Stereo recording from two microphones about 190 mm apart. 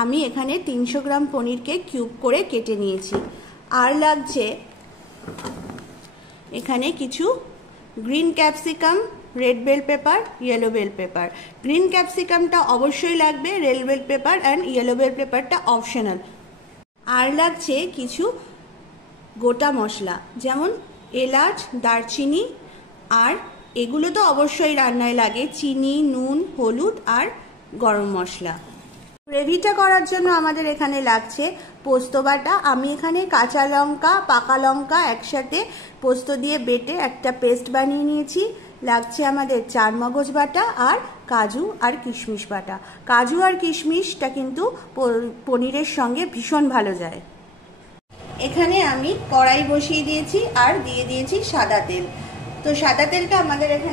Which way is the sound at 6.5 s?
35° left (ahead or behind).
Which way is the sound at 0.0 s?
25° left (ahead or behind).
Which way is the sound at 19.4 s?
30° left (ahead or behind).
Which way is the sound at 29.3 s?
15° left (ahead or behind).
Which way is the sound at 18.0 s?
35° left (ahead or behind).